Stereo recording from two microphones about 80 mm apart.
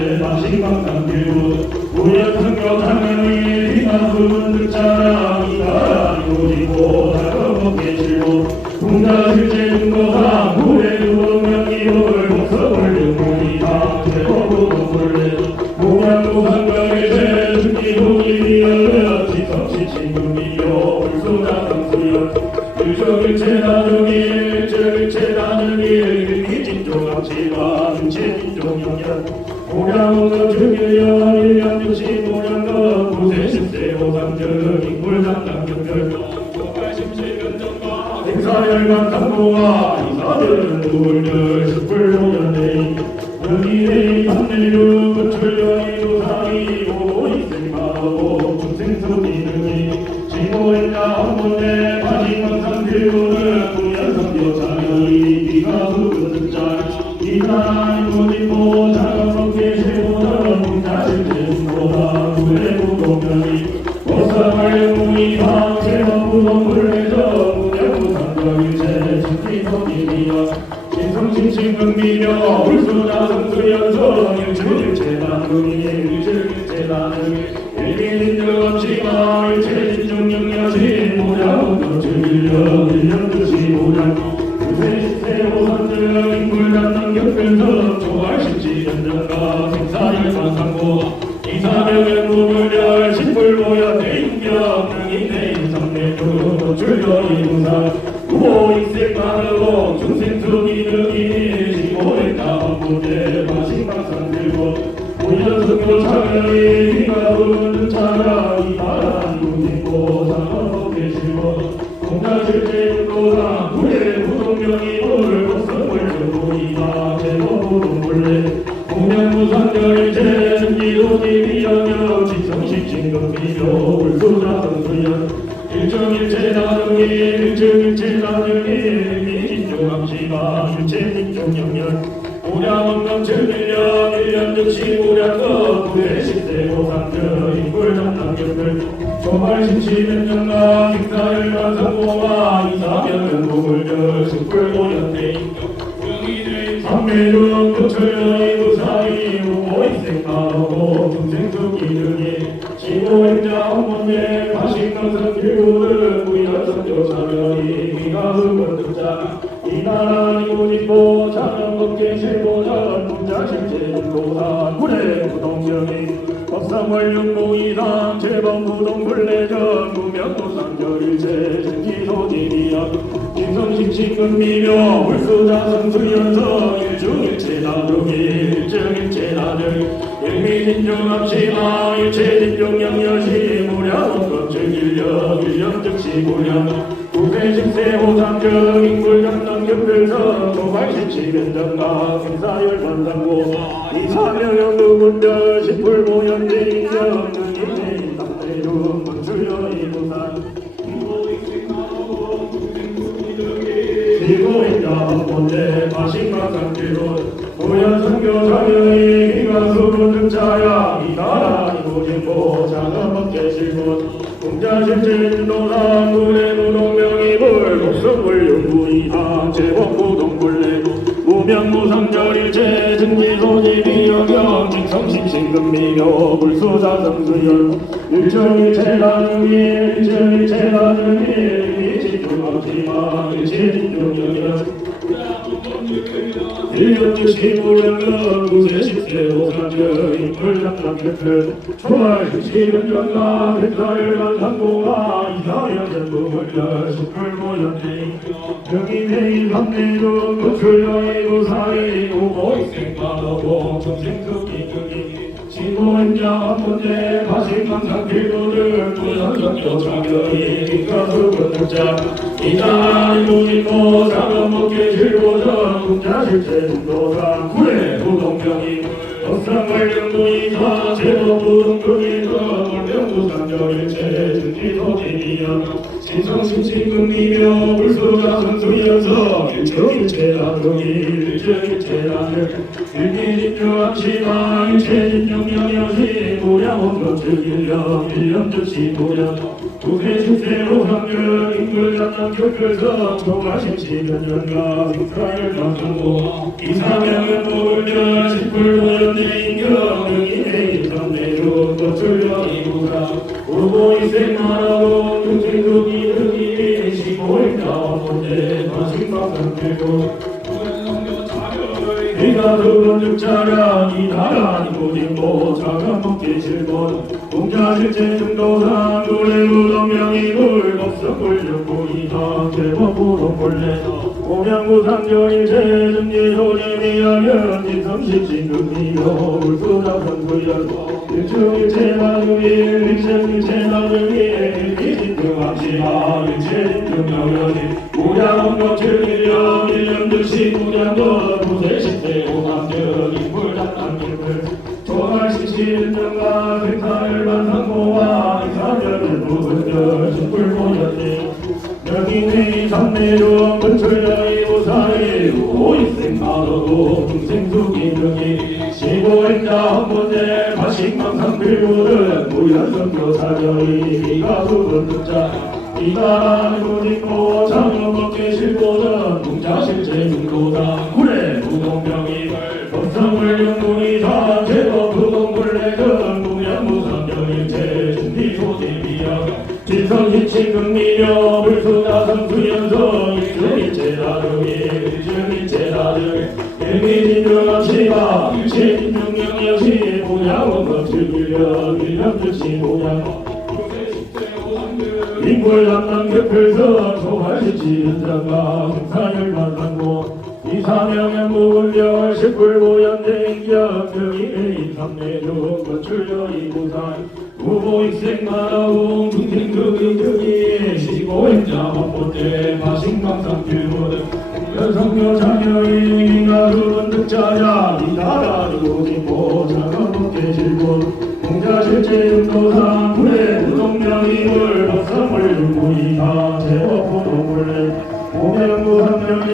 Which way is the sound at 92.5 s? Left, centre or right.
Centre.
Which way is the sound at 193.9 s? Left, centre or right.
Left.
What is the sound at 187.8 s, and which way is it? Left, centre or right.
Chant, centre.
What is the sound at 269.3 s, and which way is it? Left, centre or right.
Music, left.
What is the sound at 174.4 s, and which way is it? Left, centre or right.
Speech, left.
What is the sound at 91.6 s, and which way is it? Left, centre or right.
Chant, centre.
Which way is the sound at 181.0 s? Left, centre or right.
Centre.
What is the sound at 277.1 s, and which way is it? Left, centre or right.
Chant, left.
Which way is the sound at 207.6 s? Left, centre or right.
Left.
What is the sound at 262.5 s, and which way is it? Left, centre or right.
Chant, left.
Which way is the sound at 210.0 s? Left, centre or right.
Left.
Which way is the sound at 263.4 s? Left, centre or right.
Left.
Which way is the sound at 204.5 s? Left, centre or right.
Left.